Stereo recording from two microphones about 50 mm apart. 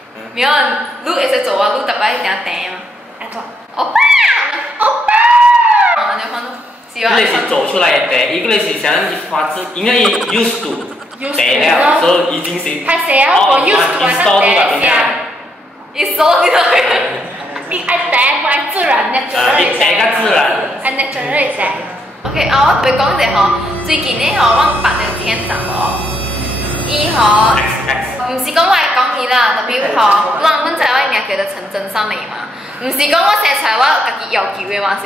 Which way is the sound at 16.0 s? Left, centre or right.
Centre.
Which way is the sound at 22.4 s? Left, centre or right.
Centre.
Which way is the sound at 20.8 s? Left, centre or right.
Right.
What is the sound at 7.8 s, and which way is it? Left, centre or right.
A man's voice, centre.